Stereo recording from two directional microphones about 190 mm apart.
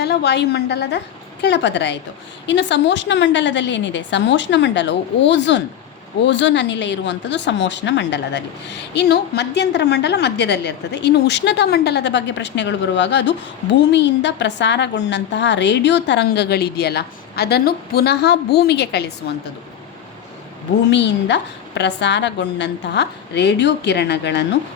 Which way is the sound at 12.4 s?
70° left (ahead or behind).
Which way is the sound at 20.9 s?
65° left (ahead or behind).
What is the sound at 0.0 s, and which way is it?
A woman's voice, 60° left (ahead or behind).